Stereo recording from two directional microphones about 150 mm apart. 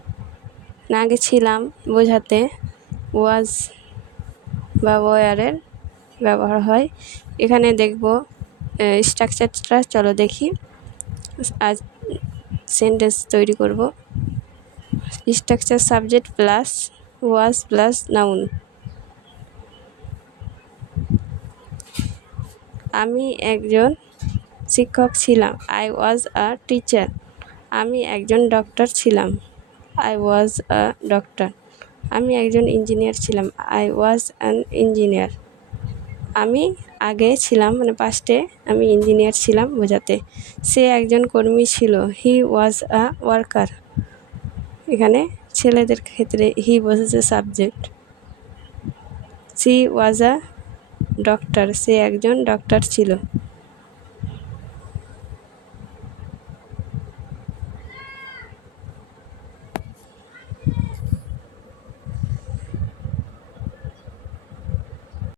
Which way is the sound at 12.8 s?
85° right.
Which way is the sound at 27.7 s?
85° right.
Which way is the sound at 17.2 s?
55° right (ahead or behind).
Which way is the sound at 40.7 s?
90° right.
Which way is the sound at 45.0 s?
90° right.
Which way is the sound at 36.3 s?
80° right.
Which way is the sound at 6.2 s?
70° right (ahead or behind).